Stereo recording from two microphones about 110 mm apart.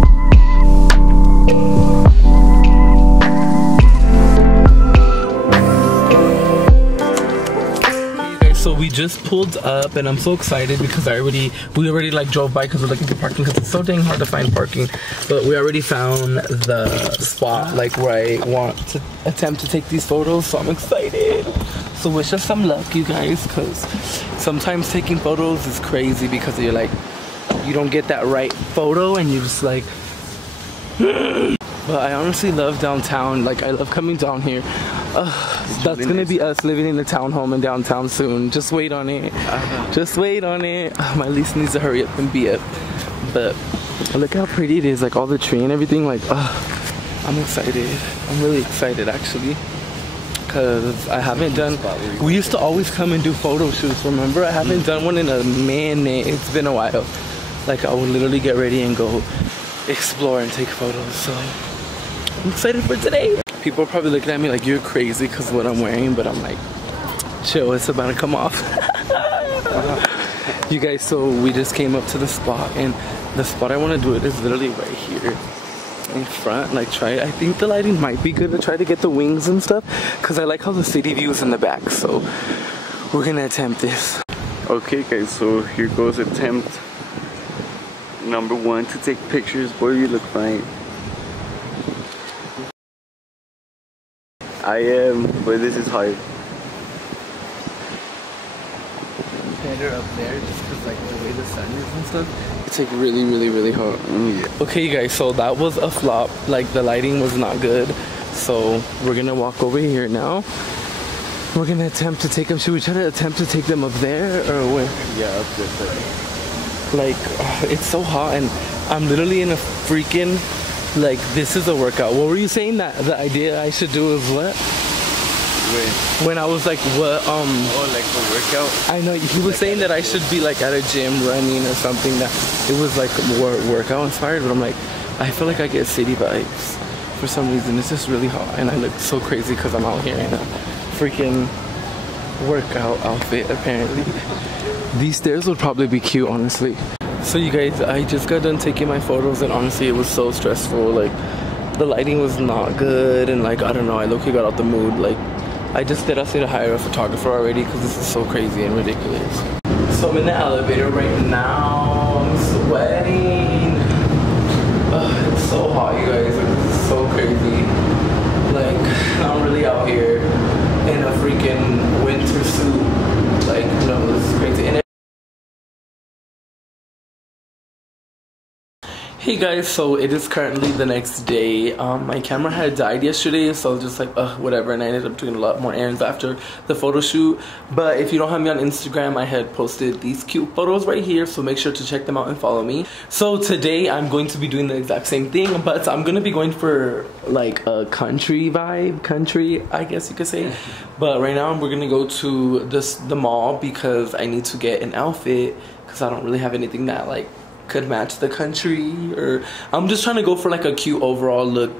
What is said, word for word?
So we just pulled up and I'm so excited because I already, we already like drove by because we're looking for parking because it's so dang hard to find parking. But we already found the spot like where I want to attempt to take these photos, so I'm excited. So wish us some luck, you guys, because sometimes taking photos is crazy because you're like, you don't get that right photo and you're just like, but I honestly love downtown. Like I love coming down here. Uh, that's gonna be us living in a townhome in downtown soon. Just wait on it. Uh-huh. Just wait on it. Uh, my lease needs to hurry up and be up. But look how pretty it is. Like all the tree and everything. Like, uh, I'm excited. I'm really excited actually. Cause I haven't done. We used to always come and do photo shoots. Remember? I haven't done one in a minute. It's been a while. Like I would literally get ready and go explore and take photos. So I'm excited for today. People are probably looking at me like you're crazy because of what I'm wearing, but I'm like, chill, it's about to come off. You guys, so we just came up to the spot, and the spot I want to do it is literally right here in front. Like try, I think the lighting might be good to try to get the wings and stuff because I like how the city view is in the back, so we're gonna attempt this. Okay guys, so here goes attempt number one to take pictures. Boy, you look fine. I am, but this is hard. Better up there just because like the way the sun is and stuff, it's like really really really hot. Mm, yeah. Okay you guys, so that was a flop. Like the lighting was not good, so we're gonna walk over here now. We're gonna attempt to take them. Should we try to attempt to take them up there or where? Yeah, up there. Like oh, it's so hot and I'm literally in a freaking, like this is a workout. What were you saying that the idea I should do is what? When? When I was like what um oh like a workout? I know he was like saying that I should be like at a gym running or something, that it was like more workout inspired, but I'm like I feel like I get city vibes for some reason. It's just really hot and I look so crazy because I'm out here in a freaking workout outfit apparently. These stairs would probably be cute honestly. So you guys, I just got done taking my photos and honestly it was so stressful. Like the lighting was not good and like I don't know, I low-key got out the mood. Like I just did us need to hire a photographer already because this is so crazy and ridiculous. So I'm in the elevator right now. I'm sweating. Ugh, it's so hot you guys, like this is so crazy. Like I'm really out here in a freaking winter suit. Like no, this is crazy. And hey guys, so it is currently the next day. Um, my camera had died yesterday, so I was just like, ugh, whatever, and I ended up doing a lot more errands after the photo shoot. But if you don't have me on Instagram, I had posted these cute photos right here, so make sure to check them out and follow me. So today I'm going to be doing the exact same thing, but I'm gonna be going for like a country vibe, country, I guess you could say. But right now we're gonna go to this the mall because I need to get an outfit because I don't really have anything that like could match the country, or I'm just trying to go for like a cute overall look.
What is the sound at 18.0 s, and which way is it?
Speech, 5° left (ahead or behind).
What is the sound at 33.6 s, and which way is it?
Speech, 45° left (ahead or behind).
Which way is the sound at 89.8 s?
10° right (ahead or behind).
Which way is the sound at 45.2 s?
15° right (ahead or behind).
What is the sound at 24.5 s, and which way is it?
Speech, centre (ahead or behind).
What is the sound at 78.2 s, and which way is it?
Speech, 45° left (ahead or behind).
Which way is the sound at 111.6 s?
30° left (ahead or behind).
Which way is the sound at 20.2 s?
5° right (ahead or behind).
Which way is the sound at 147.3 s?
Centre (ahead or behind).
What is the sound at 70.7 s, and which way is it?
Speech, 35° left (ahead or behind).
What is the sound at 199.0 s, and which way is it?
Speech, 35° left (ahead or behind).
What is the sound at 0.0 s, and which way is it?
Music, centre (ahead or behind).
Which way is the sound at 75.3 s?
15° right (ahead or behind).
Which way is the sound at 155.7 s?
5° left (ahead or behind).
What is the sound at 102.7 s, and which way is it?
Speech, 40° right (ahead or behind).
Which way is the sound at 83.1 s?
20° left (ahead or behind).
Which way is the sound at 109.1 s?
45° left (ahead or behind).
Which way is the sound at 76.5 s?
10° right (ahead or behind).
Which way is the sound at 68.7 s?
45° left (ahead or behind).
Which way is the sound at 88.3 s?
Centre (ahead or behind).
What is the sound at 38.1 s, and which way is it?
Speech, 40° left (ahead or behind).